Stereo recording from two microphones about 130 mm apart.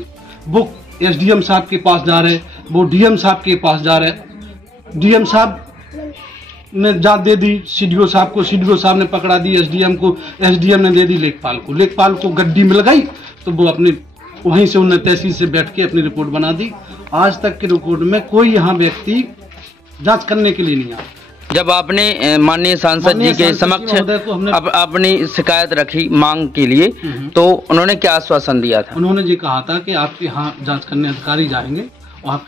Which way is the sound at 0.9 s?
60° right (ahead or behind).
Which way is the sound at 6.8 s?
55° right (ahead or behind).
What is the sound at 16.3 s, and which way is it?
A man's voice, 55° right (ahead or behind).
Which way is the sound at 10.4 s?
55° right (ahead or behind).